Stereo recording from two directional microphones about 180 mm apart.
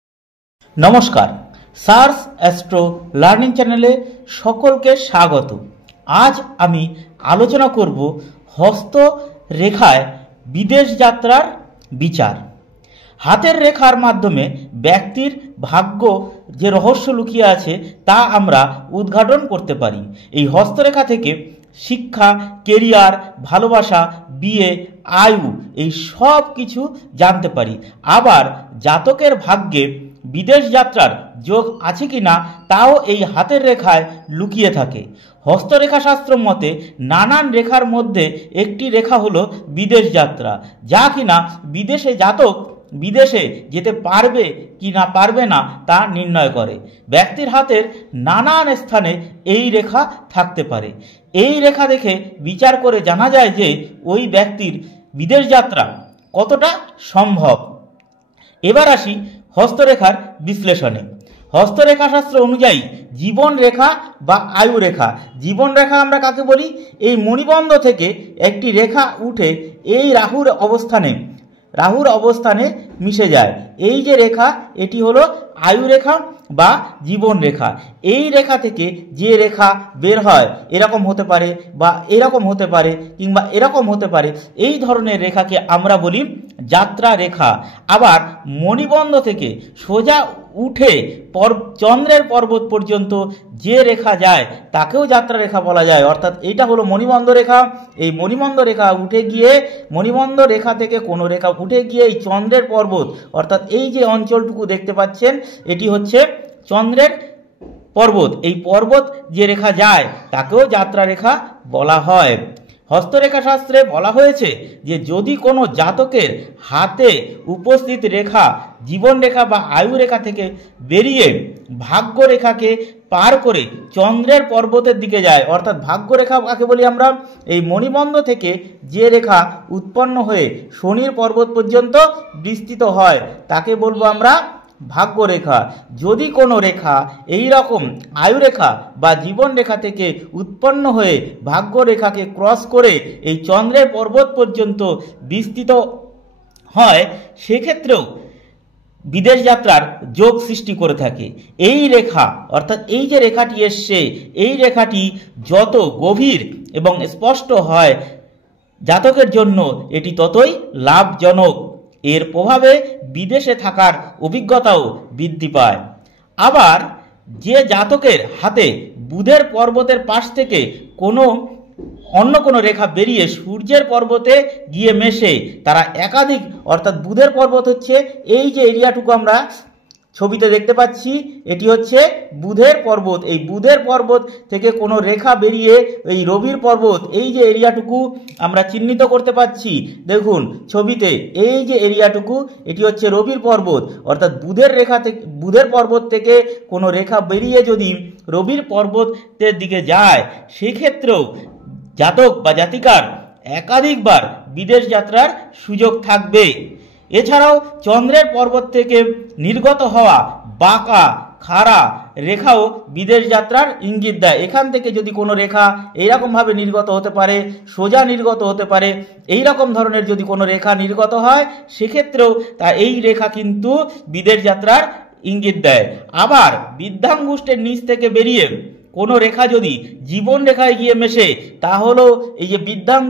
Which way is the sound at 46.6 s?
30° right (ahead or behind).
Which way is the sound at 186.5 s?
20° right (ahead or behind).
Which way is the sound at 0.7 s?
25° right (ahead or behind).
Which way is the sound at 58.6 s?
30° right (ahead or behind).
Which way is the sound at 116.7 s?
30° right (ahead or behind).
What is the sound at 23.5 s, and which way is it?
A man's voice, 30° right (ahead or behind).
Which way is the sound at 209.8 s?
35° right (ahead or behind).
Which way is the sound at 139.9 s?
25° right (ahead or behind).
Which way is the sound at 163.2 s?
30° right (ahead or behind).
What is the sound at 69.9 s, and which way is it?
A man's voice, 25° right (ahead or behind).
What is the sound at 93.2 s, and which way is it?
A man's voice, 30° right (ahead or behind).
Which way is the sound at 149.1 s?
35° right (ahead or behind).